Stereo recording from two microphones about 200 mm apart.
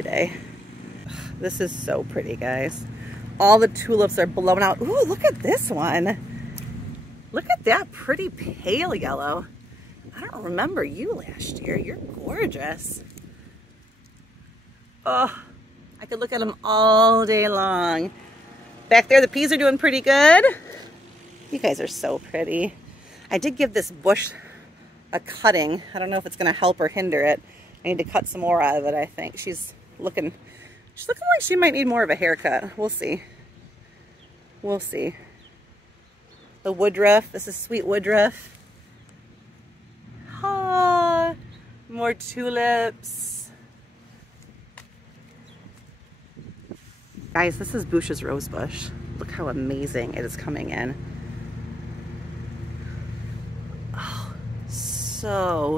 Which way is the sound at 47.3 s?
5° right (ahead or behind).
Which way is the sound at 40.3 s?
10° right (ahead or behind).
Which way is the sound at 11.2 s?
65° right (ahead or behind).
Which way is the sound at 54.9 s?
20° right (ahead or behind).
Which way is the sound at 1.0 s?
5° right (ahead or behind).